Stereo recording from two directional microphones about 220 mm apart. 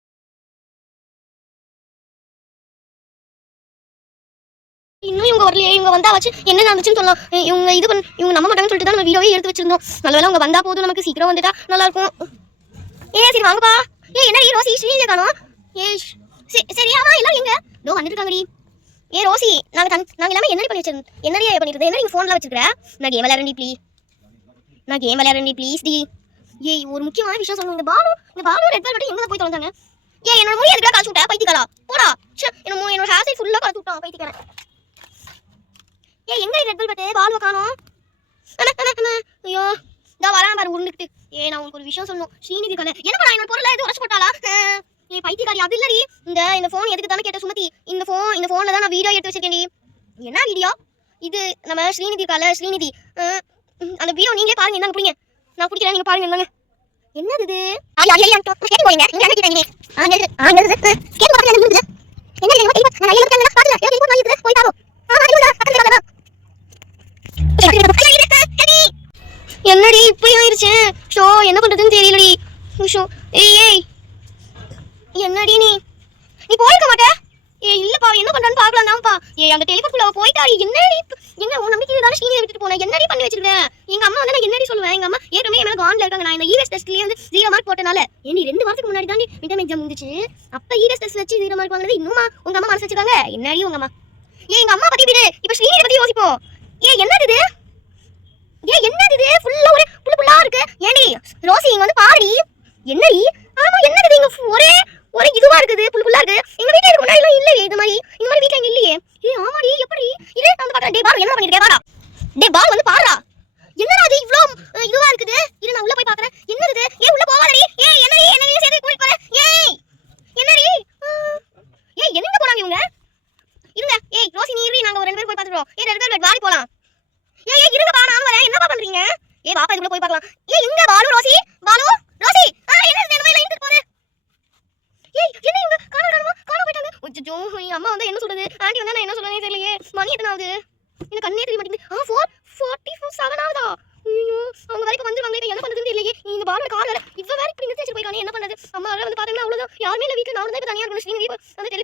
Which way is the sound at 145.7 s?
Centre (ahead or behind).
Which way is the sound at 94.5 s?
Centre (ahead or behind).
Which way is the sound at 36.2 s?
Centre (ahead or behind).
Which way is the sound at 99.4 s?
20° left (ahead or behind).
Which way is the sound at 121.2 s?
Centre (ahead or behind).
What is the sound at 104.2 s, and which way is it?
Speech, 20° left (ahead or behind).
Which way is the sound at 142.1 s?
Centre (ahead or behind).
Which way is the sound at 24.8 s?
Centre (ahead or behind).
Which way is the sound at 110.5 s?
5° right (ahead or behind).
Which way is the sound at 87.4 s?
Centre (ahead or behind).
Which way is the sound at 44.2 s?
5° left (ahead or behind).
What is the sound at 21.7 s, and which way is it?
A woman's voice, 10° right (ahead or behind).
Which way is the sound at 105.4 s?
5° right (ahead or behind).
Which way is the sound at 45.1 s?
10° left (ahead or behind).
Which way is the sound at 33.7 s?
15° right (ahead or behind).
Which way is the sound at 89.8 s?
5° right (ahead or behind).